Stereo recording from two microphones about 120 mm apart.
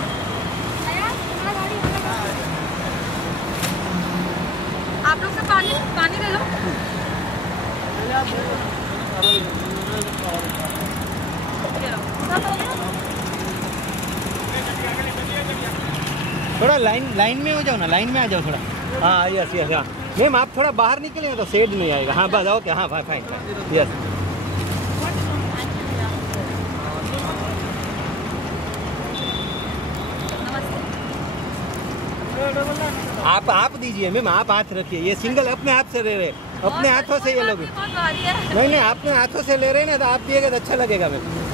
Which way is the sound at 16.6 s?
80° right.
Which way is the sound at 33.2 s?
45° right (ahead or behind).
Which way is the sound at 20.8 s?
55° right (ahead or behind).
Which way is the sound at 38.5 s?
55° right (ahead or behind).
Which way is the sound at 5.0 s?
5° right (ahead or behind).